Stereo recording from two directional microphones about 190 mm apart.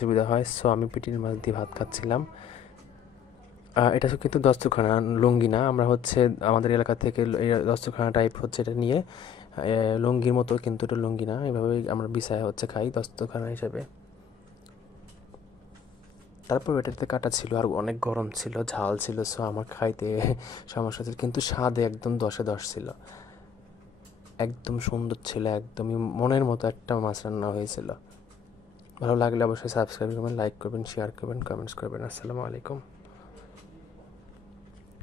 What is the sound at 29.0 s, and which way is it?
Speech, 25° left (ahead or behind).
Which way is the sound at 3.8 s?
25° left (ahead or behind).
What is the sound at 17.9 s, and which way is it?
Speech, 10° right (ahead or behind).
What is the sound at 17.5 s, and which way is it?
Speech, 25° left (ahead or behind).